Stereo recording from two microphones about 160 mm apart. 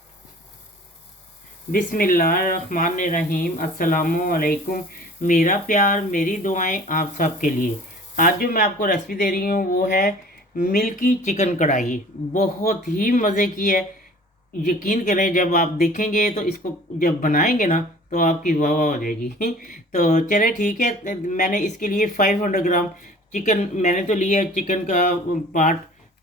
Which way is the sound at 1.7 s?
60° left (ahead or behind).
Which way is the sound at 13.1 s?
50° left (ahead or behind).